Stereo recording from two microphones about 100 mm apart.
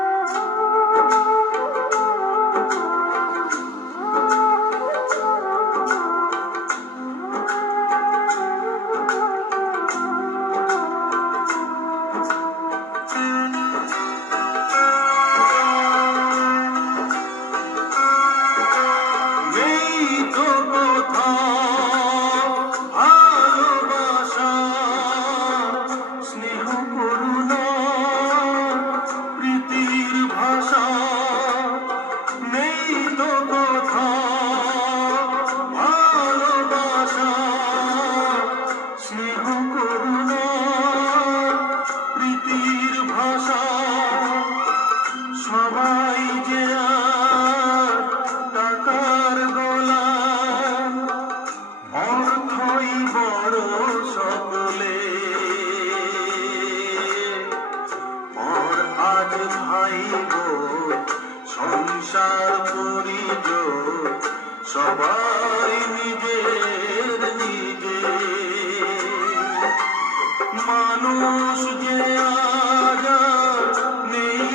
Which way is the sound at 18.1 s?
10° left (ahead or behind).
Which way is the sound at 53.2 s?
40° left (ahead or behind).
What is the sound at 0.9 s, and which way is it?
Music, 15° left (ahead or behind).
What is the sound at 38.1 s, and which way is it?
Music, 20° left (ahead or behind).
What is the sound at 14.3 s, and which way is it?
Music, 15° left (ahead or behind).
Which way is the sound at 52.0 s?
15° left (ahead or behind).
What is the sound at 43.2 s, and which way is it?
Music, 20° left (ahead or behind).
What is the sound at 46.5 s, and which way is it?
Music, 15° left (ahead or behind).